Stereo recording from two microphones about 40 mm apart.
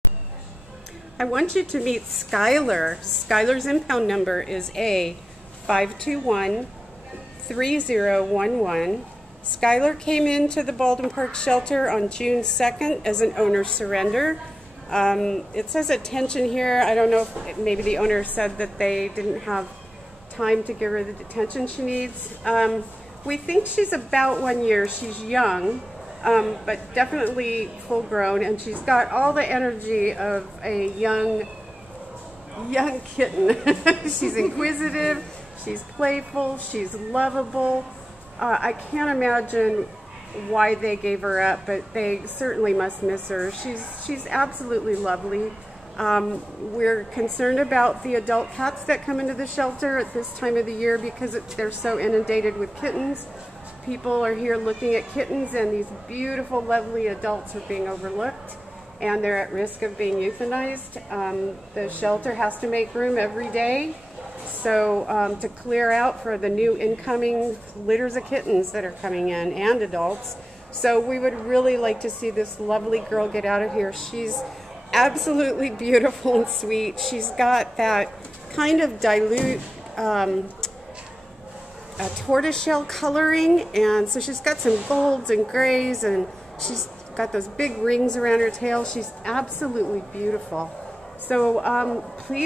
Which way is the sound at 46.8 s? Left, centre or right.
Centre.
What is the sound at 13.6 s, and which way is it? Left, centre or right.
A woman's voice, left.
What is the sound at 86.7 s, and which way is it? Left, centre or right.
A woman's voice, centre.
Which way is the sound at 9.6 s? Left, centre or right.
Left.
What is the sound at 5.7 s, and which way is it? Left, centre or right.
A woman's voice, left.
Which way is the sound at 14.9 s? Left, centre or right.
Centre.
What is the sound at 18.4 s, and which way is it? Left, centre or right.
Speech, left.